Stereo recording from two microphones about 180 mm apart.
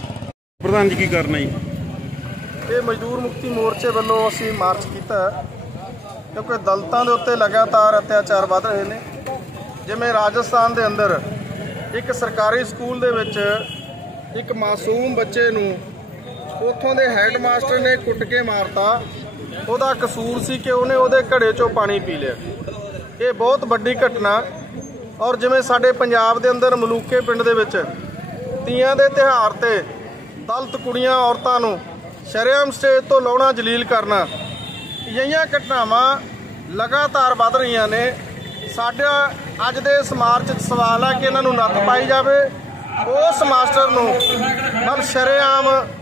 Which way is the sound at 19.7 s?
Centre (ahead or behind).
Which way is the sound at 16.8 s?
65° right (ahead or behind).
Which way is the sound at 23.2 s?
Centre (ahead or behind).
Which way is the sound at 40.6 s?
Centre (ahead or behind).